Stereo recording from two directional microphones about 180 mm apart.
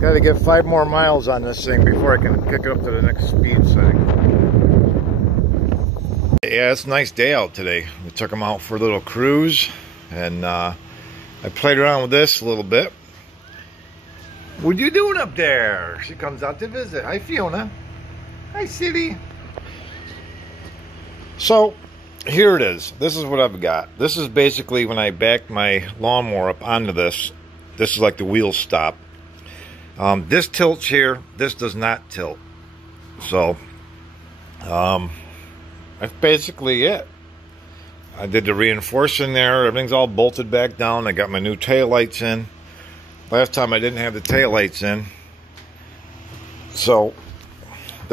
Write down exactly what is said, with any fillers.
Got to get five more miles on this thing before I can kick it up to the next speed setting. Yeah, it's a nice day out today. We took them out for a little cruise, and uh, I played around with this a little bit. What you doing up there? She comes out to visit. Hi, Fiona. Hi, City. So, here it is. This is what I've got. This is basically when I back my lawnmower up onto this. This is like the wheel stop. Um, this tilts here. This does not tilt. So, um, that's basically it. I did the reinforcing there. Everything's all bolted back down. I got my new tail lights in. Last time I didn't have the tail lights in. So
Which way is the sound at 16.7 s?
5° left (ahead or behind).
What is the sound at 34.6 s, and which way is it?
Speech, 5° left (ahead or behind).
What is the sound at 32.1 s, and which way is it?
Speech, 5° left (ahead or behind).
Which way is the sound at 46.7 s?
20° left (ahead or behind).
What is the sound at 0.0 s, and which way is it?
Speech, 15° left (ahead or behind).